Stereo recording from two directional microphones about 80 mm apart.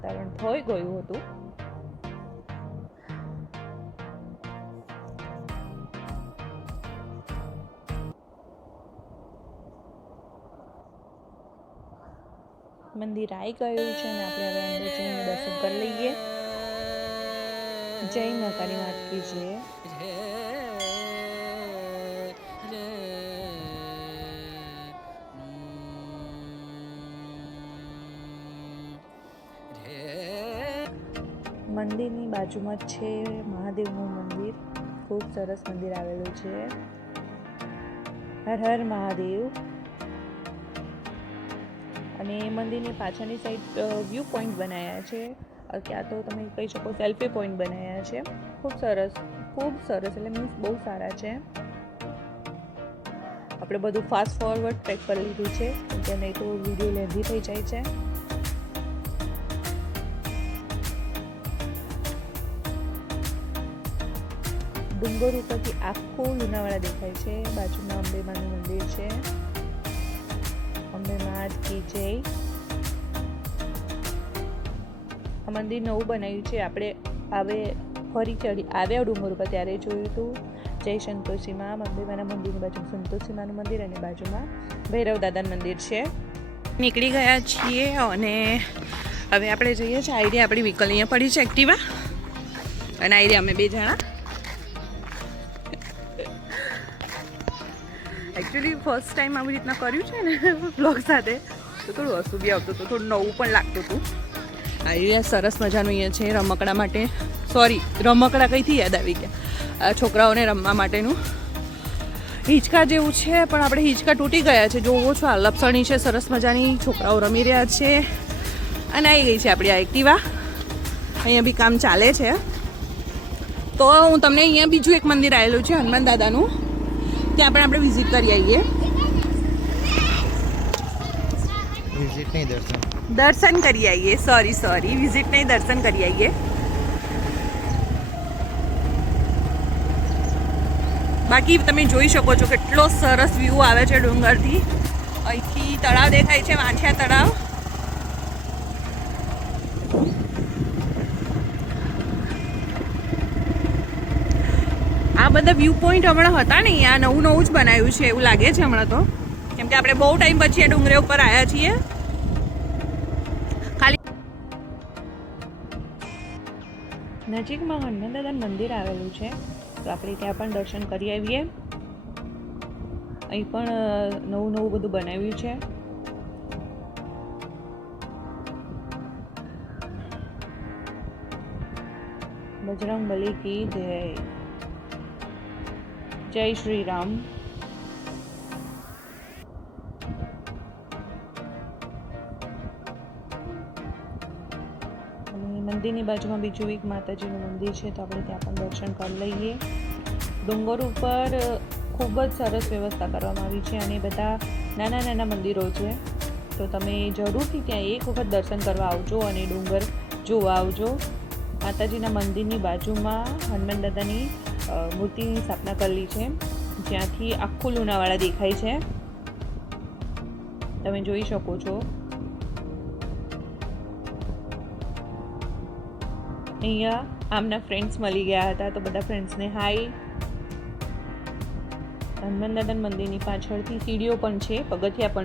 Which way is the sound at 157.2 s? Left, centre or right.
Left.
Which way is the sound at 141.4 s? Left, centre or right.
Centre.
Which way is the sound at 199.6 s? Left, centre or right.
Centre.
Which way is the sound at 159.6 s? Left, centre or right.
Centre.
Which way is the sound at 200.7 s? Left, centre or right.
Centre.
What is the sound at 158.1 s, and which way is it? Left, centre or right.
Speech, centre.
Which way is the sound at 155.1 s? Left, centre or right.
Centre.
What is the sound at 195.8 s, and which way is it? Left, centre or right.
Speech, centre.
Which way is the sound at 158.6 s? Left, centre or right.
Centre.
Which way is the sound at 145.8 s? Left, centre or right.
Centre.